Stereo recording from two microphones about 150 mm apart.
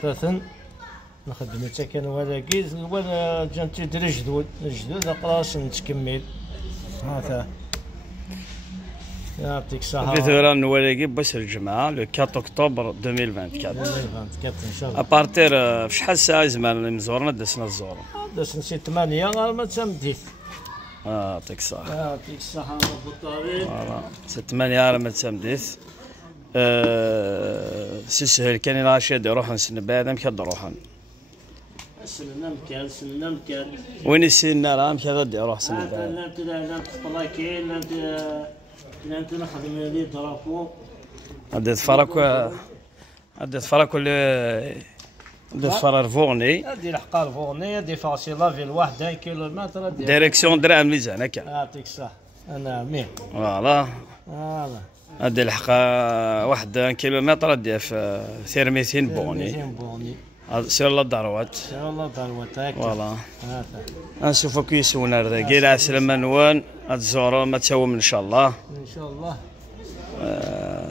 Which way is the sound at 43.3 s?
Centre (ahead or behind).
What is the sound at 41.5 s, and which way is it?
Speech, 20° right (ahead or behind).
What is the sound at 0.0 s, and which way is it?
Speech, 10° left (ahead or behind).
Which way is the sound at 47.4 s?
5° right (ahead or behind).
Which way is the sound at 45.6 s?
35° right (ahead or behind).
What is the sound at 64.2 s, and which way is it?
A man's voice, 25° right (ahead or behind).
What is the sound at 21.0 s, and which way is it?
A man's voice, 10° right (ahead or behind).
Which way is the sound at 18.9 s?
10° left (ahead or behind).